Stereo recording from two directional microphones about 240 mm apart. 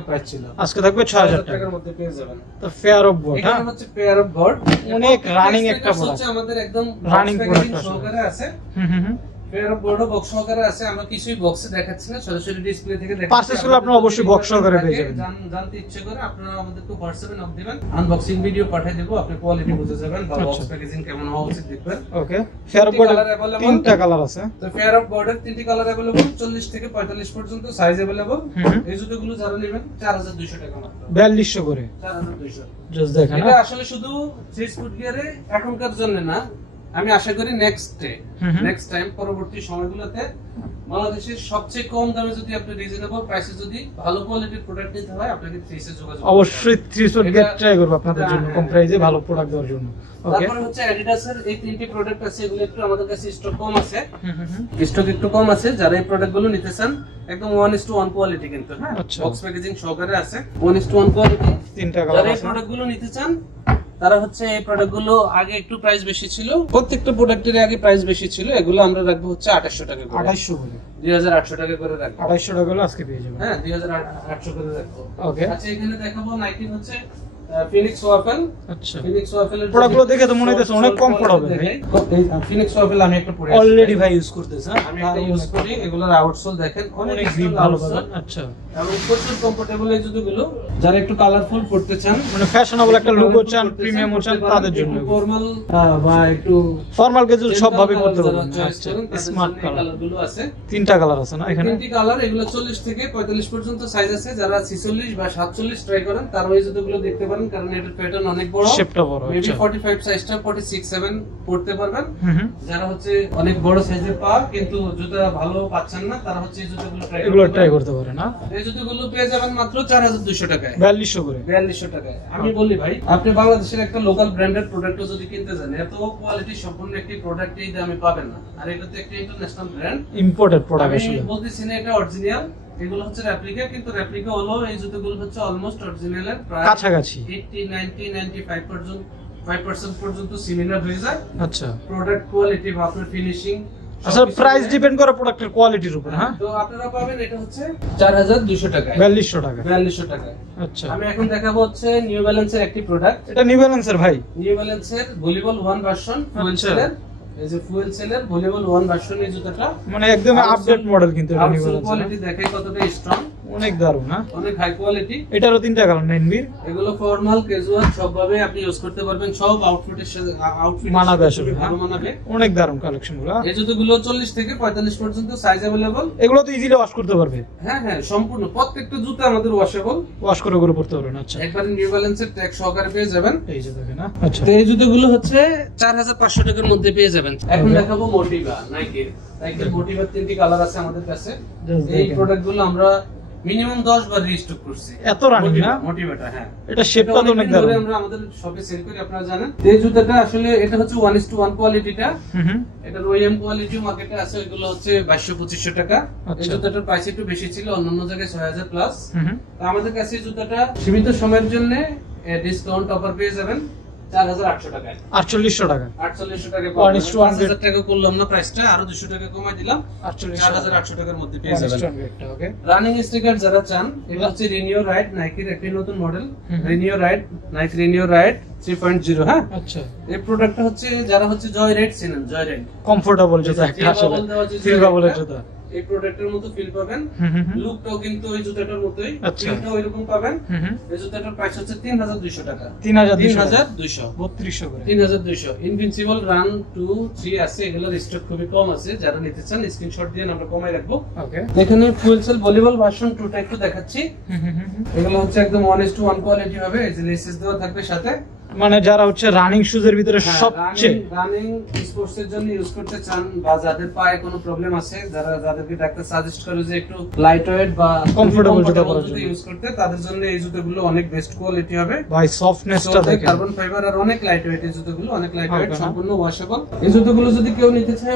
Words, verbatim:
Price ছিল, আজকে থাকবে ছয় হাজার টাকার মধ্যে পেয়ে যাবেন। তো পেয়ার অফ গড, এটা হচ্ছে পেয়ার অফ গড, অনেক রানিং একটা প্রোডাক্ট হচ্ছে আমাদের, একদম রানিং প্রোডাক্ট সহকারে আছে। হুম হুম পেয়ার অফ গড বক্স সহকারে আছে, আমরা কিছুই বক্সে দেখাচ্ছি না, সরাসরি ডিসপ্লে থেকে দেখাচ্ছি। পার্সেল আপনারা অবশ্যই বক্স সহকারে পেয়ে যাবেন। জানতে ইচ্ছে করে আপনারা আমাদেরকে হোয়াটসঅ্যাপে নক দিবেন, আনবক্সিং ভিডিও পাঠিয়ে দেব, আপনি কোয়ালিটি বুঝে যাবেন বা বক্স প্যাকেজিং কেমন হওয়া উচিত দেখবেন। ওকে পেয়ার অফ গড তিনটা কালার আছে, তো পেয়ার অফ গডের তিনটি কালার अवेलेबल, চল্লিশ থেকে পঁয়তাল্লিশ পর্যন্ত সাইজ अवेलेबल। এই জুতোগুলো যারা নেবেন চার হাজার দুইশো টাকা মাত্র, বিয়াল্লিশশো করে, চার হাজার দুইশো। জাস্ট দেখেন, এটা আসলে শুধু থ্রি ফুট গিয়ারে এখনকার জন্য না, আমি আশা করি নেক্সট ডে নেক্সট টাইম পরবর্তী সময়গুলোতে বাংলাদেশের সবচেয়ে কম দামে যদি আপনি রিজনেবল প্রাইসে যদি ভালো কোয়ালিটির প্রোডাক্ট নিতে হয়, আপনাকে থ্রিসে যোগাযোগ করুন। অবশ্যই থ্রিস গেট ট্রাই করব আপনাদের জন্য কম প্রাইসে ভালো প্রোডাক্ট দেওয়ার জন্য। ওকে, তারপর হচ্ছে অ্যাডিডাসের এই তিনটি প্রোডাক্ট আছে, এগুলো একটু আমাদের কাছে স্টক কম আছে, স্টক একটু কম আছে, যারা এই প্রোডাক্টগুলো নিতে চান একদম one is to one quality কিন্তু, হ্যাঁ বক্স প্যাকেজিং সহকারে আছে, one is to one quality তিনটা কালার আছে। যারা এই প্রোডাক্টগুলো নিতে চান তারা হচ্ছে এই প্রোডাক্টগুলো আগে একটু প্রাইস বেশি ছিল, প্রত্যেকটা প্রোডাক্টের আগে প্রাইস বেশি ছিল, এগুলো আমরা রাখবো হচ্ছে আঠাশশো টাকা করে, আঠাশশো করে, দুই হাজার আটশো টাকা করে রাখবো, আঠাশশো টাকা করে আজকে পেয়ে যাবেন, হ্যাঁ দুই হাজার আটশো করে রাখবো। ওকে, আচ্ছা এখানে দেখাবো নাইকি হচ্ছে ফিনিক্স ওয়াফেল। আচ্ছা ফিনিক্স ওয়াফেলের প্রোডাক্টগুলো দেখে তো মনে হচ্ছে অনেক কমফর্ট হবে ভাই। এই ফিনিক্স ওয়াফেল আমি একটা পরে অলরেডি ভাই ইউজ করতেছি, আমি এটা ইউজ করি, এগুলোর আউটসোল দেখেন অনেক গ্রিপ ভালো পাবেন। আচ্ছা এবং প্রচুর কমফোর্টেবল এই জুতোগুলো, যারা একটু কালারফুল পড়তে চান, মানে ফ্যাশনেবল একটা লুকও চান, প্রিমিয়ামও চান, তাদের জন্য ফর্মাল বা একটু ফর্মাল ক্যাজুয়াল সব ভাবে পড়তে পারবেন। আচ্ছা স্মার্ট কালারগুলো আছে, তিনটা কালার আছে না এখানে, তিনটি কালার, এগুলো চল্লিশ থেকে পঁয়তাল্লিশ পর্যন্ত সাইজ আছে, যারা ছেচল্লিশ বা সাতচল্লিশ ট্রাই করেন তারা এই জুতোগুলো দেখতে পারেন, কারণ এটার প্যাটার্ন অনেক বড়, শেপটা বড়, মেবি পঁয়তাল্লিশ সাইজটা ছয়চল্লিশ সেভেন পড়তে পারবেন। যারা হচ্ছে অনেক বড় সাইজের পা কিন্তু জুতা ভালো পাচ্ছেন না, তারা হচ্ছে এই জুতোগুলো ট্রাই এগুলো ট্রাই করতে পারেন। না এই জুতোগুলো পেয়ে যাবেন মাত্র চার হাজার দুইশো টাকায়, বিয়াল্লিশশো করে, বিয়াল্লিশশো টাকায়। আমি বলি ভাই, আপনি বাংলাদেশের একটা লোকাল ব্র্যান্ডেড প্রোডাক্টও যদি কিনতে যান, এত কোয়ালিটি সম্পন্ন একটি প্রোডাক্ট এই দামে পাবেন না, আর এটা তো একটা ইন্টারন্যাশনাল ব্র্যান্ড, ইম্পোর্টেড প্রোডাক্ট। আমি বলতেছি না এটা অরিজিনাল, এগুলো হচ্ছে রেপ্লিকা, কিন্তু রেপ্লিকা হলো এই জুতোগুলো হচ্ছে অলমোস্ট অরিজিনালের প্রায় কাছাকাছি আশি নব্বই পঁচানব্বই পর্যন্ত পাঁচ পার্সেন্ট পর্যন্ত সিমিলার হয়ে যায়। আচ্ছা প্রোডাক্ট কোয়ালিটি বা আপনার ফিনিশিং, আসলে প্রাইস ডিপেন্ড করে প্রোডাক্টের কোয়ালিটির উপর। হ্যাঁ তো আপনারা পাবেন এটা হচ্ছে চার হাজার দুইশো টাকা, বিয়াল্লিশশো টাকা, বিয়াল্লিশশো টাকা। আচ্ছা আমি এখন দেখাবো হচ্ছে নিউ ব্যালেন্সের একটি প্রোডাক্ট, এটা নিউ ব্যালেন্সের ভাই, নিউ ব্যালেন্সের ভলিবল ওয়ান ভার্সন, ফুয়েল সেলের, এই যে ফুয়েল সেলের ভলিবল ওয়ান ভার্সন এই জুতাটা, মানে একদম আপডেট মডেল, কিন্তু এটা নিউ ব্যালেন্স কোয়ালিটি দেখে কতটা স্ট্রং, অনেক দারুণ, হ্যাঁ অনেক হাই কোয়ালিটি। এটারও তিনটা কালার নাইন বি, এগুলো ফর্মাল ক্যাজুয়াল সব ভাবে আপনি ইউজ করতে পারবেন, সব আউটফিটের সাথে আউটফিট মানাবে, আসলে ভালো মানাবে, অনেক দারুণ কালেকশনগুলো। এই জুতোগুলো চল্লিশ থেকে পঁয়তাল্লিশ পর্যন্ত সাইজ अवेलेबल, এগুলো তো ইজিলি ওয়াশ করতে পারবে, হ্যাঁ হ্যাঁ সম্পূর্ণ প্রত্যেকটা জুতো আমাদের ওয়াশেবল, ওয়াশ করে করে পড়তে পারবেন। আচ্ছা একবার নিউ ব্যালেন্সের ট্যাগ সহকারে পেয়ে যাবেন, এই যে দেখেন না। আচ্ছা তো এই জুতোগুলো হচ্ছে চার হাজার পাঁচশো টাকার মধ্যে পেয়ে যাবেন। এখন দেখাবো মোটিভা, নাইকি নাইকির মোটিভার তিনটি কালার আছে আমাদের কাছে, এই প্রোডাক্টগুলো আমরা মিনিমাম দশ বার রিস্টক করছি, এত রানিং না মোটিভেটা, হ্যাঁ এটা শেপটা তো অনেক দারুণ, আমরা আমাদের শপে সেল করি, আপনারা জানেন। এই জুতাটা আসলে এটা হচ্ছে ওয়ান ইস টু ওয়ান কোয়ালিটিটা, হুম এটার ওএম কোয়ালিটি মার্কেটে আছে, এগুলো হচ্ছে বাইশশো পঁচিশশো টাকা। এই জুতাটার প্রাইস একটু বেশি ছিল, অন্যান্য জায়গায় ছয় হাজার প্লাস। তো আমাদের কাছে এই জুতাটা সীমিত সময়ের জন্য ডিসকাউন্ট অফার পেয়ে যাবেন চার হাজার আটশো টাকায়, আটচল্লিশশো টাকা, আটচল্লিশশো টাকা, পাঁচ হাজার টাকা করলাম না প্রাইসটা, আরো দুইশো টাকা কমাই দিলাম, চার হাজার আটশো টাকার মধ্যে পেয়ে যাবেন। ওকে রানিং স্টিকার যারা চান, এটা হচ্ছে রিনিউ রাইড, নাইকির একটি নতুন model, renew ride, Nike renew ride three point zero. হ্যাঁ আচ্ছা এই প্রোডাক্টটা হচ্ছে যারা হচ্ছে জয় রাইড চেনেন, জয় রাইড কমফোর্টেবল জুতা, একটা আসলে ফিল বাবলের জুতা, এই প্রোডাক্টের মতো ফিল পাবেন, লুকটাও কিন্তু ওই জুতাটার মতোই, ফিলটাও এরকম পাবেন। এই জুতাটার প্রাইস হচ্ছে তিন হাজার দুইশো টাকা, তিন হাজার দুইশো, বত্রিশশো করে, তিন হাজার দুইশো। ইনভিনসিবল রান টু থ্রি আছে, এগুলোর স্টক খুবই কম আছে, যারা নিতে চান স্ক্রিনশট দিয়ে আমরা কমাই রাখবো। ওকে এখানে ফুল সেল ভলিবল ভার্সন টু টা একটু দেখাচ্ছি, এগুলো হচ্ছে একদম one is to one quality হবে, এই যে লেসেস দেওয়া থাকবে সাথে, মানে যারা হচ্ছে রানিং শুজের ভিতরে সবচেয়ে রানিং স্পোর্টস এর জন্য ইউজ করতে চান, বা যাদের পায়ে কোনো প্রবলেম আছে, যারা যাদেরকে ডাক্তার সাজেস্ট করে যে একটু লাইট ওয়েট বা কমফোর্টেবল জুতা পরার জন্য ইউজ করতে, তাদের জন্য এই জুতাগুলো অনেক বেস্ট কোয়ালিটি হবে ভাই, সফটনেসটা দেখেন, কার্বন ফাইবার আর অনেক লাইট ওয়েট, এই জুতাগুলো অনেক লাইট ওয়েট, সম্পূর্ণ ওয়াশেবল। এই জুতাগুলো যদি কেউ নিতে চায়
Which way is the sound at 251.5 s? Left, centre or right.
Left.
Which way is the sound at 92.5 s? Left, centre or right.
Centre.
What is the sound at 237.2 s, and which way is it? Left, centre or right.
A man's voice, centre.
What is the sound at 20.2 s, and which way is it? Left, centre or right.
Speech, centre.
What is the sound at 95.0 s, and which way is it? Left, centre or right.
A man's voice, left.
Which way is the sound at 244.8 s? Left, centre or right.
Left.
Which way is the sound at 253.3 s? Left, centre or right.
Centre.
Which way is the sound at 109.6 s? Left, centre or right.
Centre.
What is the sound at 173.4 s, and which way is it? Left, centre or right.
A man's voice, centre.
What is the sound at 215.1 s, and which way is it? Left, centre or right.
Speech, centre.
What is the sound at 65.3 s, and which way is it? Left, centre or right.
A man's voice, right.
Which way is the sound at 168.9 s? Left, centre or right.
Centre.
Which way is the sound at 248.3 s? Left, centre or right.
Left.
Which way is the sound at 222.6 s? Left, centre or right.
Left.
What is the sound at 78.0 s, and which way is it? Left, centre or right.
A man's voice, centre.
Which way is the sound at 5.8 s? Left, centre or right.
Left.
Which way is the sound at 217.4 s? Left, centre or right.
Left.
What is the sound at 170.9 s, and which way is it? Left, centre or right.
A man's voice, centre.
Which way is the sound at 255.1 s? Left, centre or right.
Centre.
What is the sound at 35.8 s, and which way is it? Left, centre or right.
Speech, centre.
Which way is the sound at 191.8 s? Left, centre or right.
Centre.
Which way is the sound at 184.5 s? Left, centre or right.
Left.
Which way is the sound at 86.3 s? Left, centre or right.
Centre.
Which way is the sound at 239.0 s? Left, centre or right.
Centre.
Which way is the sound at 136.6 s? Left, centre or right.
Centre.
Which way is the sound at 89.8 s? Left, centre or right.
Centre.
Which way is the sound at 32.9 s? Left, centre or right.
Centre.